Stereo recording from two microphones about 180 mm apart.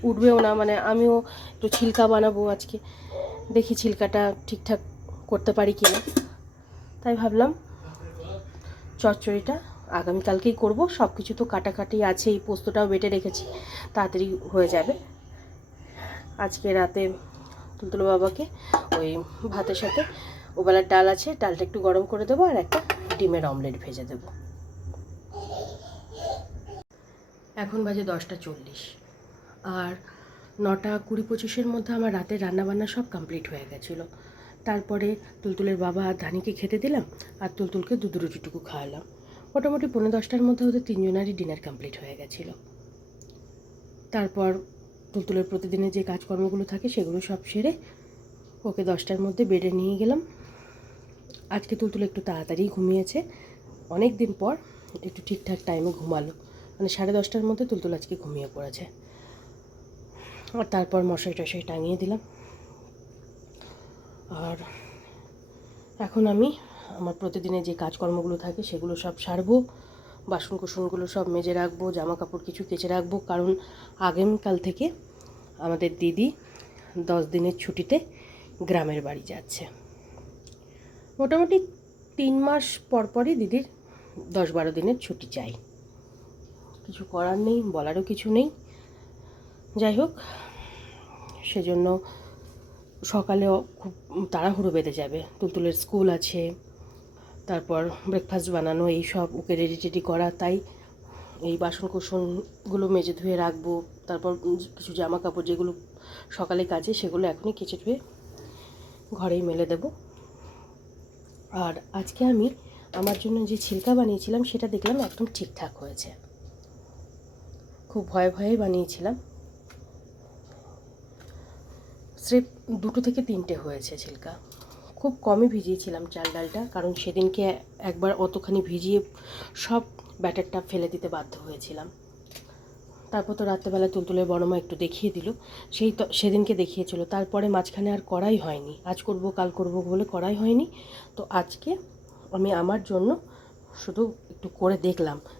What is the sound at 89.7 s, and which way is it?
Speech, 5° left (ahead or behind).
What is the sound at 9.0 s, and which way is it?
A woman's voice, 5° left (ahead or behind).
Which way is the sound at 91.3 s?
10° right (ahead or behind).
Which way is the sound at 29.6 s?
5° right (ahead or behind).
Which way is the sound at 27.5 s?
Centre (ahead or behind).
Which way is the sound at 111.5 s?
10° left (ahead or behind).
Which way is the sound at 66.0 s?
10° left (ahead or behind).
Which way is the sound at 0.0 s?
5° left (ahead or behind).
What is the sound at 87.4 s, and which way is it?
Speech, 5° left (ahead or behind).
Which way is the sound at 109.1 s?
10° left (ahead or behind).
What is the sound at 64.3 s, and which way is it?
Speech, 15° left (ahead or behind).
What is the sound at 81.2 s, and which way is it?
Speech, centre (ahead or behind).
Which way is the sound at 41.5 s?
10° right (ahead or behind).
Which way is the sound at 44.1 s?
10° right (ahead or behind).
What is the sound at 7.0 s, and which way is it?
A woman's voice, 10° left (ahead or behind).